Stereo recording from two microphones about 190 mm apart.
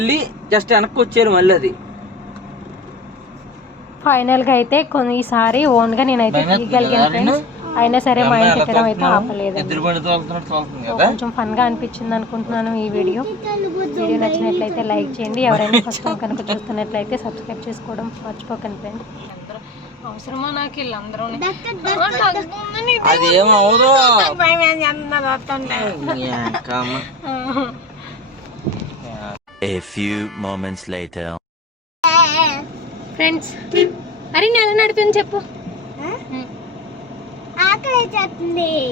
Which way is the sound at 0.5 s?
55° right (ahead or behind).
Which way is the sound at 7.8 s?
5° left (ahead or behind).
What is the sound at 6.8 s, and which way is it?
Speech, 30° right (ahead or behind).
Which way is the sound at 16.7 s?
5° left (ahead or behind).